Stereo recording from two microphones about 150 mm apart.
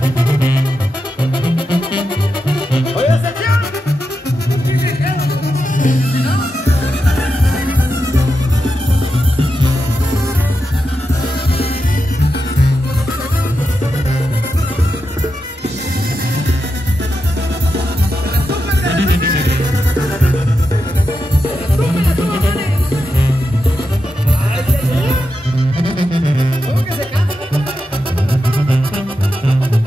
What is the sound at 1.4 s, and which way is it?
Music, 30° left (ahead or behind).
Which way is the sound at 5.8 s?
75° left (ahead or behind).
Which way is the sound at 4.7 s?
90° left.